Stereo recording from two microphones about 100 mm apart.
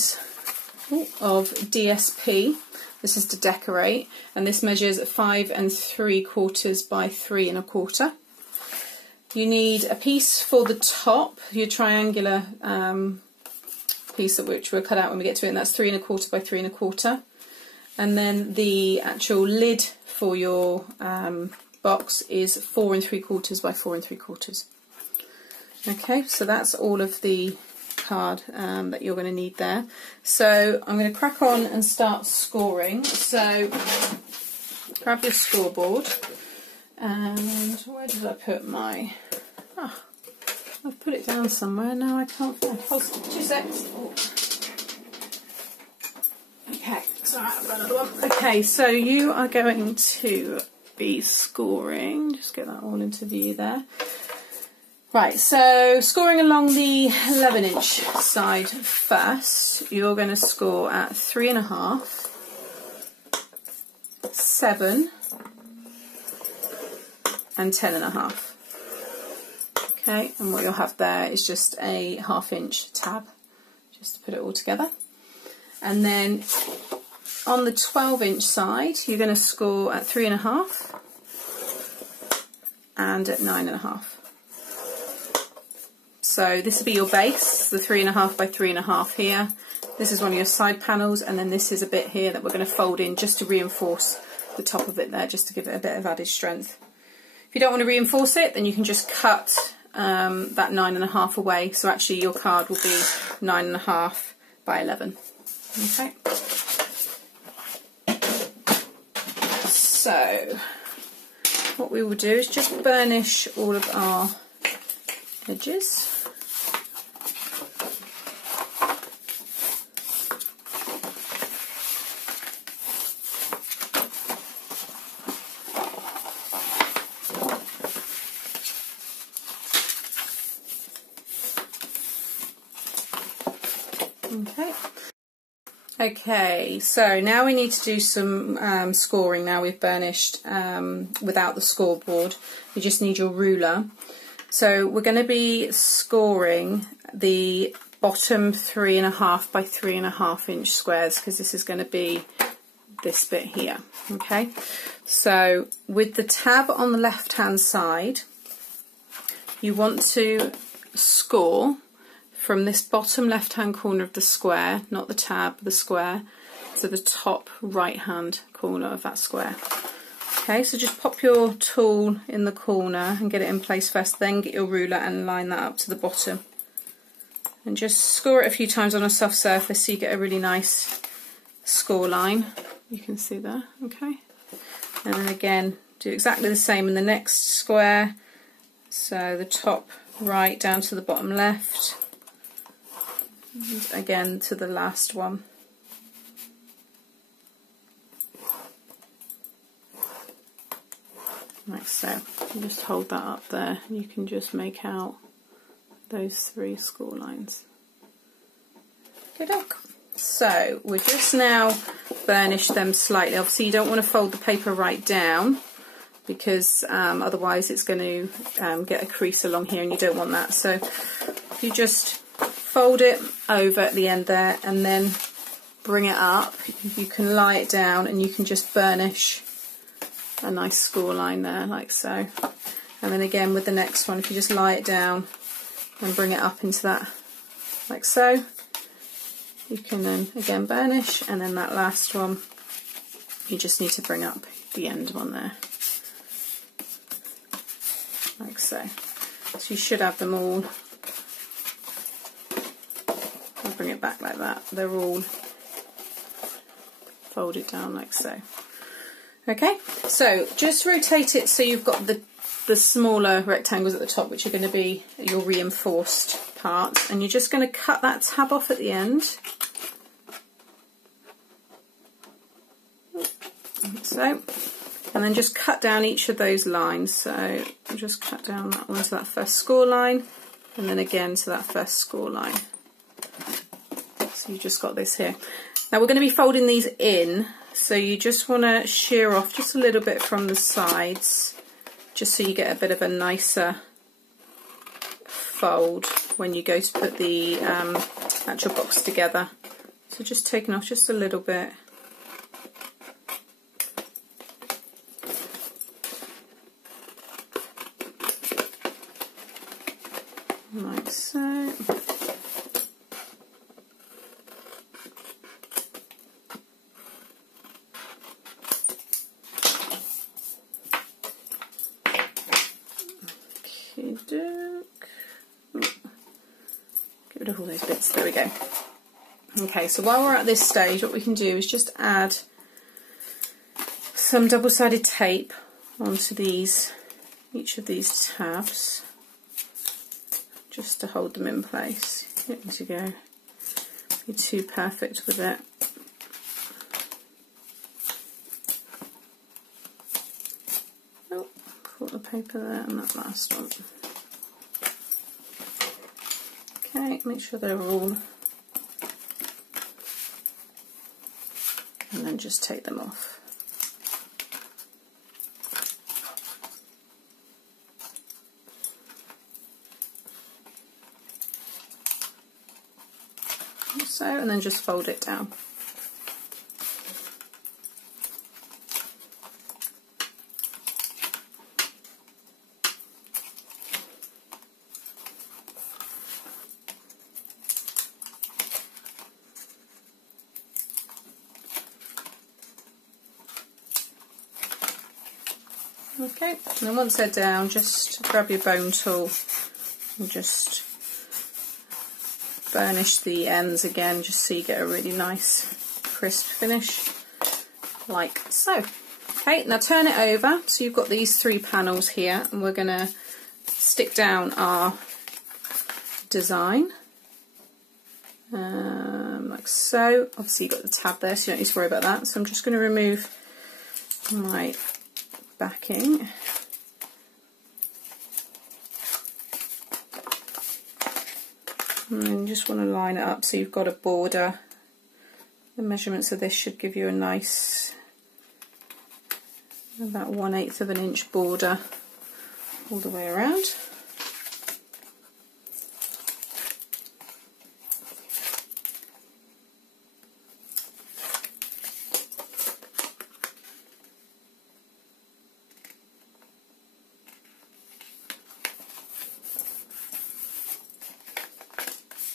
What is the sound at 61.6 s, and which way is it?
Speech, 35° right (ahead or behind).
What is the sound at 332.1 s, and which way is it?
Speech, 20° right (ahead or behind).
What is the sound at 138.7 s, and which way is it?
Speech, 30° right (ahead or behind).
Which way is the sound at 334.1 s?
20° right (ahead or behind).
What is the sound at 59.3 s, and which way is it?
Speech, 25° right (ahead or behind).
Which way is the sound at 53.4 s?
50° right (ahead or behind).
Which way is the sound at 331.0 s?
50° right (ahead or behind).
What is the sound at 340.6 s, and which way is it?
Speech, 25° right (ahead or behind).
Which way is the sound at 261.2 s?
30° right (ahead or behind).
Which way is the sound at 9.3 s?
55° right (ahead or behind).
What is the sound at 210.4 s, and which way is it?
Speech, 30° right (ahead or behind).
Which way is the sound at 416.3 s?
35° right (ahead or behind).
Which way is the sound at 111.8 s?
15° right (ahead or behind).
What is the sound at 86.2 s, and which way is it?
A woman's voice, 25° right (ahead or behind).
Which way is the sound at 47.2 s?
40° right (ahead or behind).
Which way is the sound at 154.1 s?
10° right (ahead or behind).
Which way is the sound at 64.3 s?
20° right (ahead or behind).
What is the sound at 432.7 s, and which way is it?
Speech, 25° right (ahead or behind).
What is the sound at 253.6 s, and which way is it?
Pigeon, 25° right (ahead or behind).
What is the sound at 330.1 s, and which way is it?
Speech, 45° right (ahead or behind).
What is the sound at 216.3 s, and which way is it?
Speech, 30° right (ahead or behind).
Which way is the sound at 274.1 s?
25° right (ahead or behind).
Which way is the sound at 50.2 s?
20° right (ahead or behind).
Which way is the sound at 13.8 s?
40° right (ahead or behind).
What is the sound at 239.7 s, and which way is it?
Speech, 45° right (ahead or behind).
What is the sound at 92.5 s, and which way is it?
Speech, 20° right (ahead or behind).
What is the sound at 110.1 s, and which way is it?
Speech, 90° right.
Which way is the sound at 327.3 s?
20° right (ahead or behind).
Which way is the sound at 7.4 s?
40° right (ahead or behind).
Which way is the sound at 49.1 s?
25° right (ahead or behind).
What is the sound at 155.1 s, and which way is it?
Speech, 15° right (ahead or behind).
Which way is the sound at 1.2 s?
55° right (ahead or behind).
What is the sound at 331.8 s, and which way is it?
Speech, 35° right (ahead or behind).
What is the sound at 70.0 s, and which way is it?
Speech, 25° right (ahead or behind).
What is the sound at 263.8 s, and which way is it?
Speech, 45° right (ahead or behind).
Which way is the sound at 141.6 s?
55° right (ahead or behind).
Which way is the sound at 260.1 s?
35° right (ahead or behind).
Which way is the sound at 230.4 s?
25° right (ahead or behind).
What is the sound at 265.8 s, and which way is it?
Speech, 25° right (ahead or behind).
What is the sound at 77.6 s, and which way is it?
Speech, 40° right (ahead or behind).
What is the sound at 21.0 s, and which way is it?
Speech, 50° right (ahead or behind).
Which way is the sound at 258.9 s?
25° right (ahead or behind).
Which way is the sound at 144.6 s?
30° right (ahead or behind).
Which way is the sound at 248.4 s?
20° right (ahead or behind).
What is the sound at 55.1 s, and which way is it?
Speech, 45° right (ahead or behind).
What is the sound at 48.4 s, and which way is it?
Speech, 15° right (ahead or behind).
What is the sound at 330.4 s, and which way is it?
Speech, 30° right (ahead or behind).